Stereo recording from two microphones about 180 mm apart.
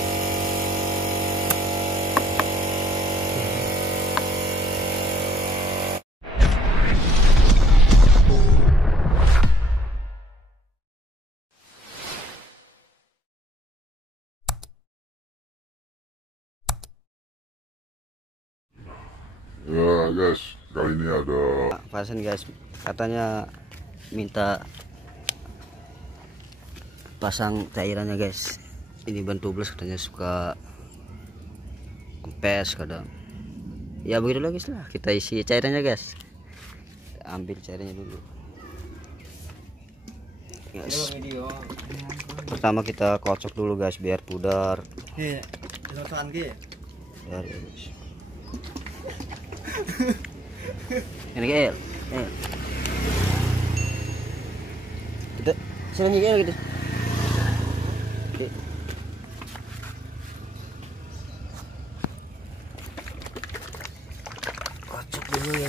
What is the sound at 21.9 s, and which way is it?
Speech, centre (ahead or behind).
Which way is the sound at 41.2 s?
25° right (ahead or behind).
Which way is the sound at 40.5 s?
5° right (ahead or behind).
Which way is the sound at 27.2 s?
20° right (ahead or behind).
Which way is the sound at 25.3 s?
45° right (ahead or behind).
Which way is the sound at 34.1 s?
5° right (ahead or behind).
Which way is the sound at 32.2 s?
5° right (ahead or behind).